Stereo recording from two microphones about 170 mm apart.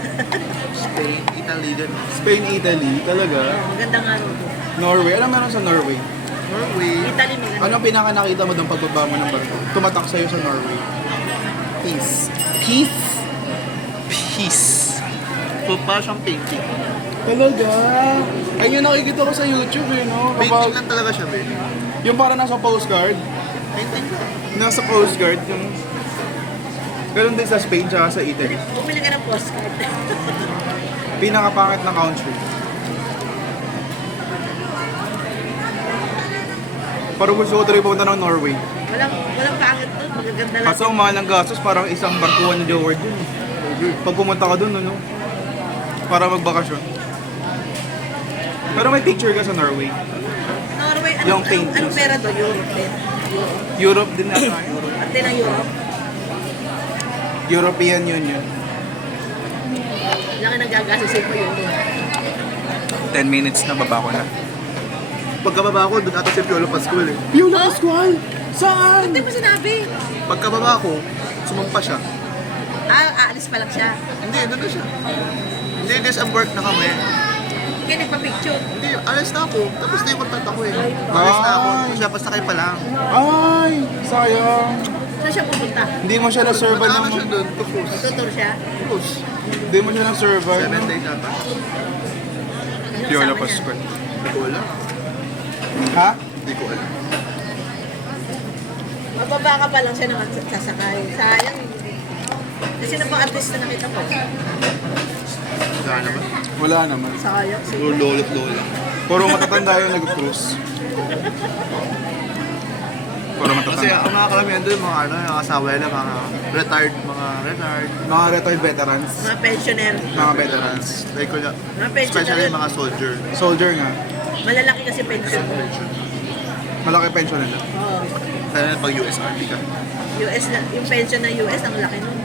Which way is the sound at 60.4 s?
70° left (ahead or behind).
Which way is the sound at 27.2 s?
15° right (ahead or behind).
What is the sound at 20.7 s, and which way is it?
Speech, 25° left (ahead or behind).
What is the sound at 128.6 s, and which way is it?
Speech, 30° left (ahead or behind).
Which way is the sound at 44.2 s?
15° right (ahead or behind).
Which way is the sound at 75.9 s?
20° left (ahead or behind).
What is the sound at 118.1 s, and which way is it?
A man's voice, 20° right (ahead or behind).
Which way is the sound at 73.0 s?
75° left (ahead or behind).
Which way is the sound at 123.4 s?
20° right (ahead or behind).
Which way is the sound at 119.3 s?
75° left (ahead or behind).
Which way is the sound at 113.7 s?
60° left (ahead or behind).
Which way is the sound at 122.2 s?
25° left (ahead or behind).